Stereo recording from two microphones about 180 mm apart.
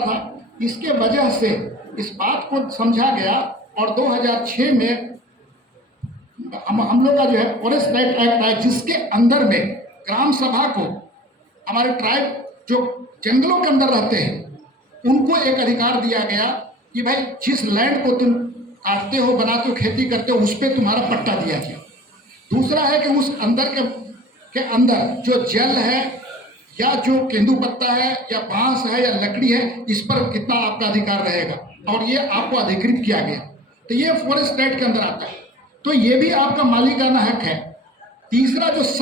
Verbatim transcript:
इसके वजह से इस बात को समझा गया और दो हज़ार छह में हम हम लोग का जो है फॉरेस्ट राइट एक्ट है, जिसके अंदर में ग्राम सभा को हमारे ट्राइब जो जंगलों के अंदर रहते हैं उनको एक अधिकार दिया गया कि भाई जिस लैंड को तुम काटते हो, बनाते हो, खेती करते हो, उस पर तुम्हारा पट्टा दिया गया। दूसरा है कि उस अंदर के के अंदर जो जल है या जो केंदुपत्ता है या बांस है या लकड़ी है, इस पर कितना आपका अधिकार रहेगा और ये आपको अधिकृत किया गया। तो ये फॉरेस्ट राइट के अंदर आता है, तो ये भी आपका मालिकाना हक है। तीसरा जो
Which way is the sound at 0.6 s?
50° right (ahead or behind).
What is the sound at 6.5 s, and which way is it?
A man's voice, 50° right (ahead or behind).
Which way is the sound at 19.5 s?
50° right (ahead or behind).